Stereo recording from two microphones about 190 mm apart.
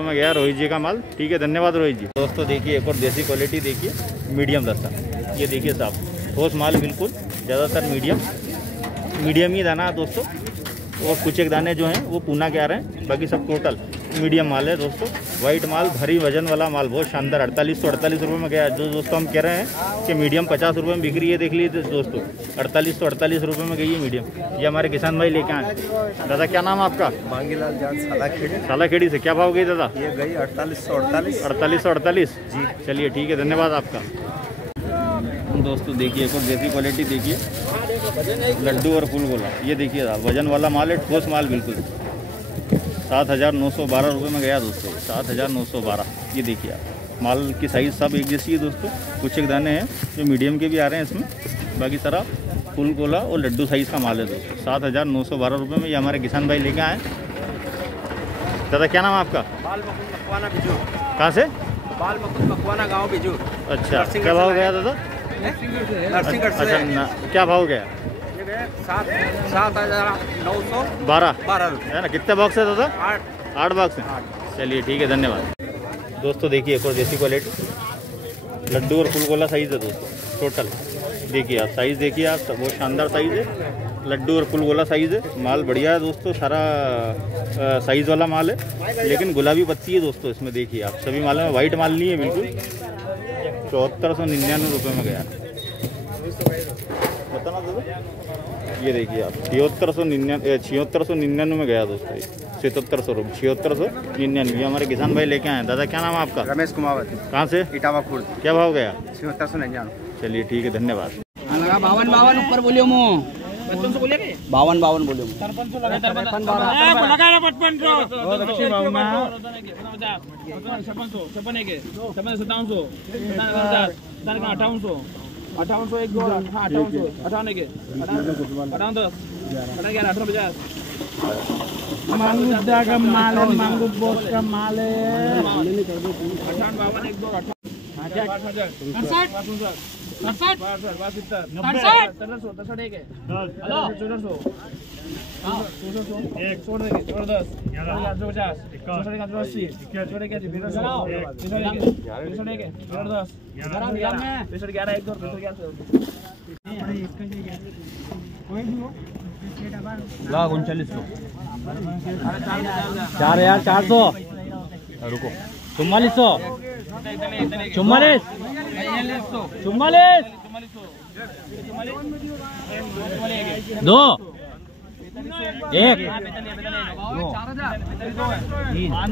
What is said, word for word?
मैं गया रोहित जी का माल। ठीक है, धन्यवाद रोहित जी। दोस्तों देखिए एक और देसी क्वालिटी देखिए, मीडियम दस्ता। ये देखिए साहब, ठोस माल बिल्कुल, ज़्यादातर मीडियम मीडियम ही दाना है दोस्तों। और कुछ एक दाने जो हैं वो पूना के आ रहे हैं, बाकी सब टोटल मीडियम माल है दोस्तों। वाइट माल, भारी वजन वाला माल, बहुत शानदार। अड़तालीस सौ अड़तालीस रुपये में गया। जो दोस्तों हम कह रहे हैं कि मीडियम पचास रुपये में बिक रही है, देख लीजिए दोस्तों, अड़तालीस सौ अड़तालीस रुपये में गई है मीडियम। ये हमारे किसान भाई लेके आए। दादा क्या नाम है आपका? मांगीलाल जान, सालाखेड़ी। सालाखेड़ी से क्या भाव गई दादा? ये गई अड़तालीस सौ अड़तालीस अड़तालीस सौ अड़तालीस जी। चलिए ठीक है, धन्यवाद आपका। दोस्तों देखिए एक और देसी क्वालिटी देखिए, लड्डू और फूल गोला। ये देखिए वजन वाला माल है, ठोस माल बिल्कुल। सात हज़ार नौ सौ बारह रुपये में गया दोस्तों, सात हज़ार नौ सौ बारह। ये देखिए आप, माल की साइज़ सब एक जैसी है दोस्तों। कुछ एक दाने हैं जो मीडियम के भी आ रहे हैं इसमें, बाकी सारा फूल गोला और लड्डू साइज़ का माल है दोस्तों। सात हज़ार नौ सौ बारह रुपये में ये हमारे किसान भाई लेके आए। दादा क्या नाम है आपका? मकवाना बिजू। कहाँ से? बाल मकवाना गाँव बिजू। अच्छा, क्या भाव गया दादा? अच्छा, क्या भाव गया? सात सात हज़ार नौ सौ बारह बारह रुपये है ना। कितने बॉक्स है दादा? आठ आठ बॉक्स हैं। चलिए ठीक है, धन्यवाद। दोस्तों देखिए एक और देसी क्वालिटी, लड्डू और फूल गोला साइज़ है दोस्तों। टोटल देखिए आप, साइज़ देखिए आप, बहुत शानदार साइज़ है। लड्डू और फूल गोला साइज़ है। माल बढ़िया है दोस्तों, सारा साइज़ वाला माल है, लेकिन गुलाबी पत्ती है दोस्तों इसमें। देखिए आप, सभी मालों में वाइट माल नहीं है बिल्कुल। चौहत्तर सौ निन्यानवे रुपये में गया। बताना दादा, ये देखिए आप, छिहत्तर सौ निन्यानवे छिहत्तर सौ निन्यानवे में गया दोस्तों। सतहत्तर सौ रुपये छिहत्तर सौ निन्यानवे हमारे किसान भाई लेके आए। दादा क्या नाम है आपका? रमेश कुमार। कहाँ से? इटावा खुर्द। क्या भाव गया? छिहत्तर सौ निन्यानवे। चलिए ठीक है, धन्यवाद। बावन बावन ऊपर बोलियो मो बावन बावन बोलियो अठावन सौ अठावन सौ एक दो अठावन सौ अठावन के अठावन दस अठावन ग्यारह अठारह पचास। मांगू का माल है, मांगू बोस का माल है। अठावन बावन एक दो अठावन अड़सठ अड़सठ बासठ तिरसठ सौ तिरसठ एक है। चौदह सौ चौदह सौ एक छोड़ देंगे, छोड़ दस ग्यारह सौ पचास चौसठ एक अस्सी छोड़ एक तिरसठ एक छोड़ दस ग्यारह तिरसठ ग्यारह एक दो लाख उनचालीस सौ चार हजार चार सौ रुको चुम्मालीस सौ चुम्मालीस चुम्मालीस दो एक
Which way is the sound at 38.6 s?
Centre (ahead or behind).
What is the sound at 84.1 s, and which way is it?
Speech, centre (ahead or behind).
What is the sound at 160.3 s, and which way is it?
Speech, 5° left (ahead or behind).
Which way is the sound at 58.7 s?
Centre (ahead or behind).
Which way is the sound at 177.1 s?
5° left (ahead or behind).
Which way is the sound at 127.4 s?
30° right (ahead or behind).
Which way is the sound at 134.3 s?
20° right (ahead or behind).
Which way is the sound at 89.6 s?
5° left (ahead or behind).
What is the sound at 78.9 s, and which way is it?
Speech, centre (ahead or behind).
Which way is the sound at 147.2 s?
50° right (ahead or behind).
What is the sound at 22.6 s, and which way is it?
Speech, 5° left (ahead or behind).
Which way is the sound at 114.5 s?
35° right (ahead or behind).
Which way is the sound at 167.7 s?
20° left (ahead or behind).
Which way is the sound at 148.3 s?
35° right (ahead or behind).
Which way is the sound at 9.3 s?
Centre (ahead or behind).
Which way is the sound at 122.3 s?
35° right (ahead or behind).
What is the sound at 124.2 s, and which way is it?
Speech, 35° right (ahead or behind).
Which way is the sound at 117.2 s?
40° right (ahead or behind).